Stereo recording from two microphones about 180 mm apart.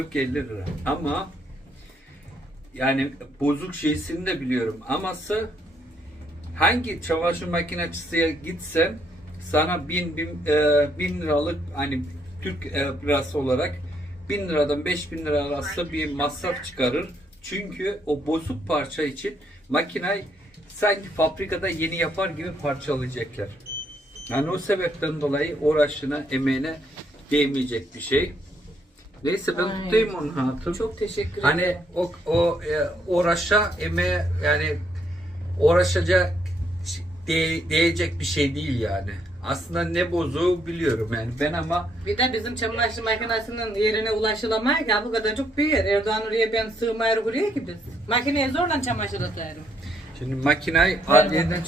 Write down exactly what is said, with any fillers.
kırk elli lira. Ama yani bozuk şeysini de biliyorum. Aması hangi çamaşır makinecisiye gitsen sana bin, bin, e, bin liralık hani Türk e, lirası olarak bin liradan beş bin lira arası bir masraf çıkarır. Çünkü o bozuk parça için makineyi sanki fabrikada yeni yapar gibi parçalayacaklar. Yani o sebepten dolayı uğraşına, emeğine değmeyecek bir şey. Neyse ben Aynen. tutayım onu hatun. Çok teşekkür ederim. Hani o, o e, uğraşa, emeğe yani uğraşacak de, değecek bir şey değil yani. Aslında ne bozuğu biliyorum yani ben ama... Bir de bizim çamaşır makinesinin yerine ulaşılamayız ya bu kadar çok bir yer. Erdoğan oraya ben sığmayır buraya ki biz. Makineye zorla çamaşır atarım. Şimdi makineyi adliyeden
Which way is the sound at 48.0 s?
30° left (ahead or behind).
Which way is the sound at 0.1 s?
5° left (ahead or behind).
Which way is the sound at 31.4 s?
5° left (ahead or behind).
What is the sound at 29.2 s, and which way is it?
A man's voice, 20° left (ahead or behind).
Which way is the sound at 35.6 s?
Centre (ahead or behind).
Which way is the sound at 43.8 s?
25° left (ahead or behind).